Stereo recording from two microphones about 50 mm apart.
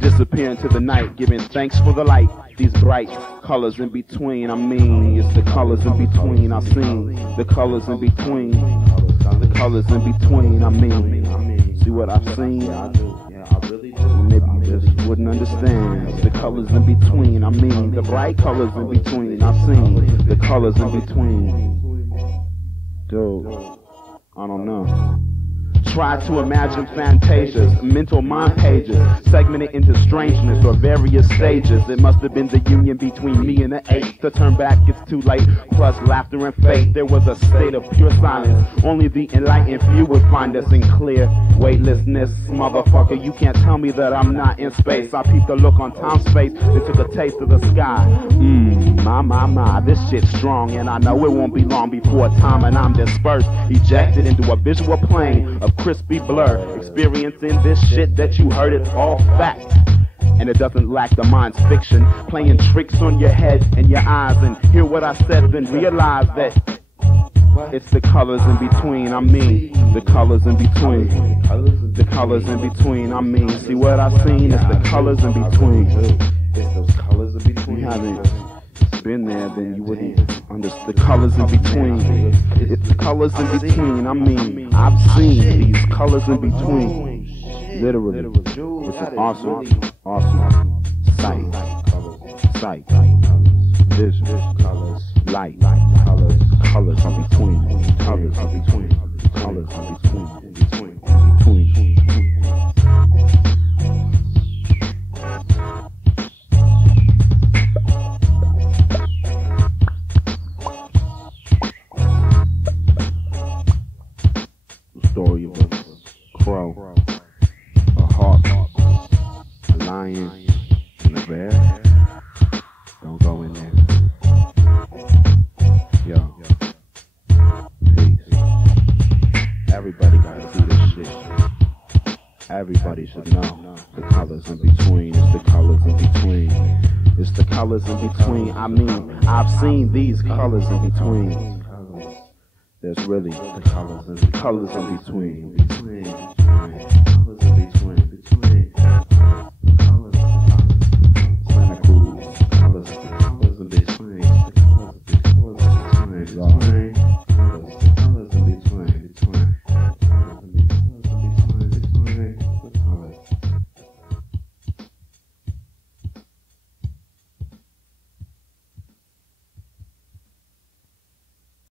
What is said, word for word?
Disappear into the night, giving thanks for the light. These bright colors in between, I mean, it's the colors in between. I seen the colors in between, the colors in between. I mean, see what I've seen? Maybe you just wouldn't understand. It's the colors in between, I mean, the bright colors in between. I've seen the colors in between. Dude, I don't know. Try to imagine fantasias, mental mind pages, segmented into strangeness or various stages. It must have been the union between me and the eight. To turn back, it's too late, plus laughter and fate. There was a state of pure silence. Only the enlightened few would find us in clear weightlessness. Motherfucker, you can't tell me that I'm not in space. I peeped the look on time's face and took a taste of the sky. Mmm, my, my, my, this shit's strong. And I know it won't be long before time and I'm dispersed, ejected into a visual plane of crispy blur, experiencing this shit that you heard. It's all fact, and it doesn't lack the mind's fiction, playing tricks on your head and your eyes. And hear what I said, then realize that it's the colors in between. I mean, the colors in between, the colors in between. I mean, see what I seen? It's the colors in between. It's those colors in between. You haven't been there, then you wouldn't understand the colors in between. It's the colors in between. I mean, I've seen these colors in between. Literally, it's an awesome, awesome sight, sight, vision, colors, light, colors, colors in between, colors in between, colors in between, between, between. Story of a crow, a hawk, a lion, and a bear. Don't go in there. Yo, peace. Everybody gotta see this shit. Everybody should know the colors in between. It's the colors in between. It's the colors in between. I mean, I've seen these colors in between. There's really the colors and the colors in between, between, colors in between, between, colors, Santa Cruz, colors, colors in between, the colors, the colors in between, between, colors, the colors in between, between, colors in between, between, the colors.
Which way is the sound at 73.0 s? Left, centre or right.
Left.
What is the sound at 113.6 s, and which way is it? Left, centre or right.
Music, left.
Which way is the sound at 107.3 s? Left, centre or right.
Left.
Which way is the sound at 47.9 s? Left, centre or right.
Left.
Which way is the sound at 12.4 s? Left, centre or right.
Centre.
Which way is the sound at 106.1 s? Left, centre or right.
Left.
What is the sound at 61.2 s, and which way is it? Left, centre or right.
Music, left.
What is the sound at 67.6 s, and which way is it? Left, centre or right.
Speech, left.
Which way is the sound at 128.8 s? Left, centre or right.
Left.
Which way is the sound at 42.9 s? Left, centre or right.
Left.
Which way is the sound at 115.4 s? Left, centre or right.
Left.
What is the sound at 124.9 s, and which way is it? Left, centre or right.
Music, left.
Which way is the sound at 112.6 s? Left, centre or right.
Left.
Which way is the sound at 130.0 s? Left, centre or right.
Left.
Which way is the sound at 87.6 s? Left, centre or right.
Left.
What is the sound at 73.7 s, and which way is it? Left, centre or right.
Speech, left.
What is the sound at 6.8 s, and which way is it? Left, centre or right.
Speech, left.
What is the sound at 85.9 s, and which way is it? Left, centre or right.
Speech, left.